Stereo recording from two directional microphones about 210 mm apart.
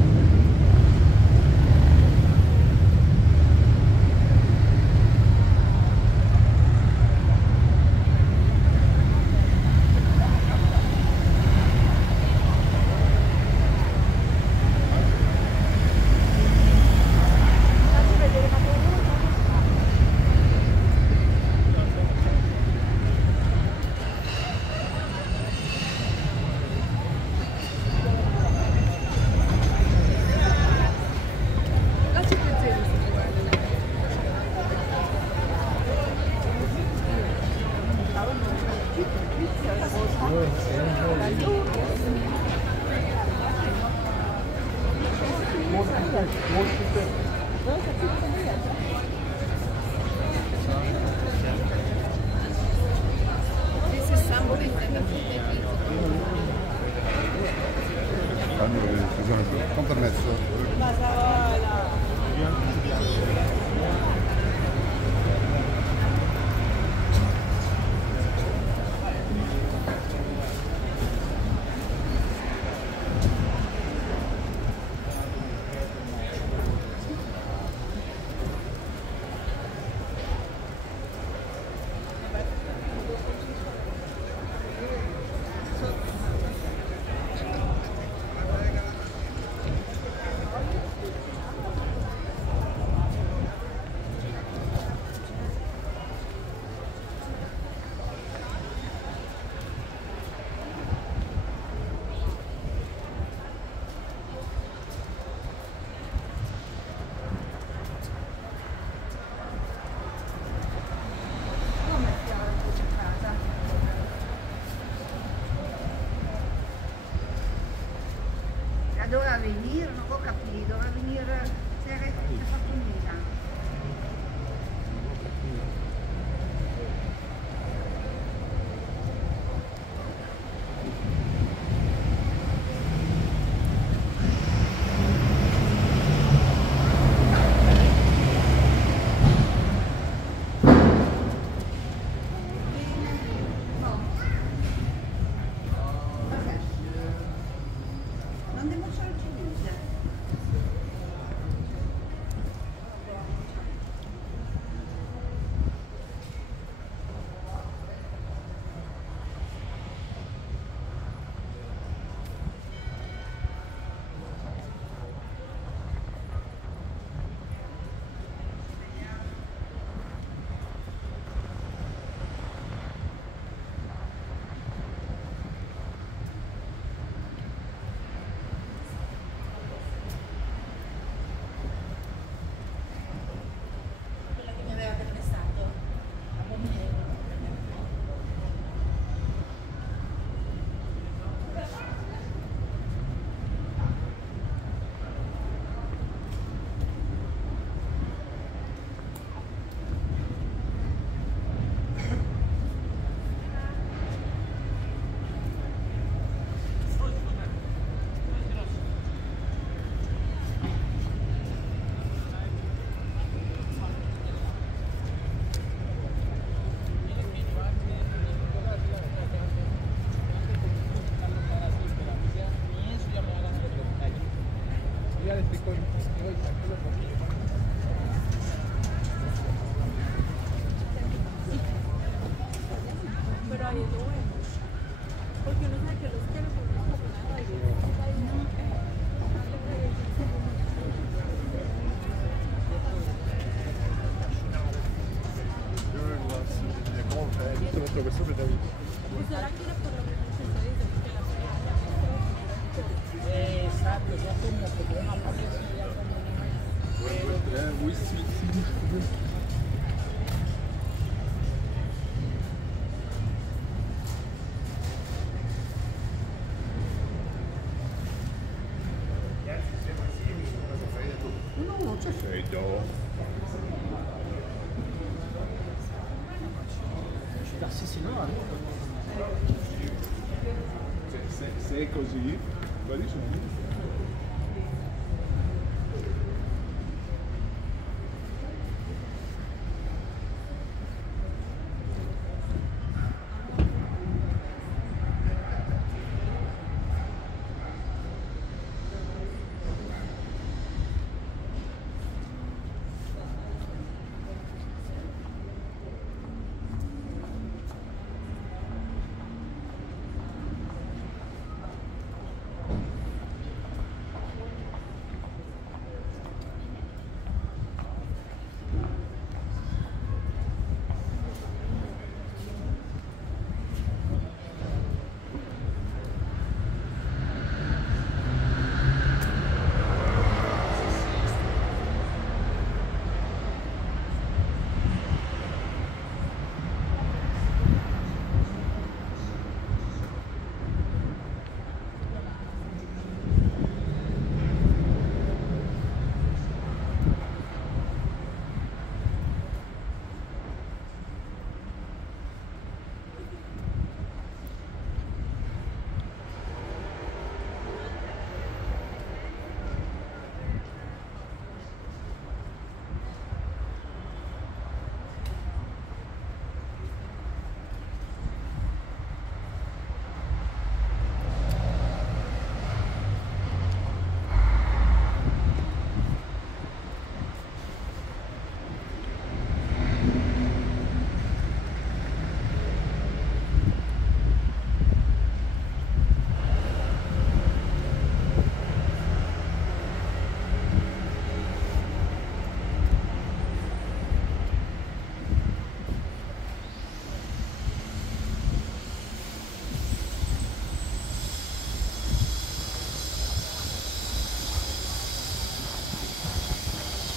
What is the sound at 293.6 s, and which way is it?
Vehicle, 30° left (ahead or behind).